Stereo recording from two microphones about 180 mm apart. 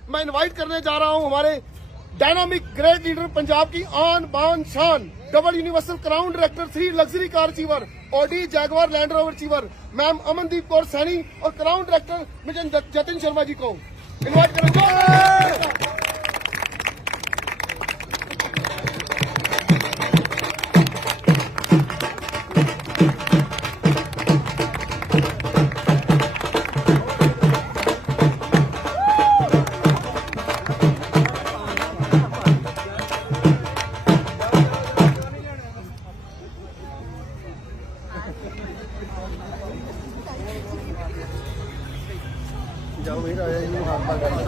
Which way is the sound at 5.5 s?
50° right (ahead or behind).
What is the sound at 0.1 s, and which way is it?
A man's voice, centre (ahead or behind).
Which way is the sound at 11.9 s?
70° right (ahead or behind).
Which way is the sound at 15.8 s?
45° right (ahead or behind).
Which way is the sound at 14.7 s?
65° right (ahead or behind).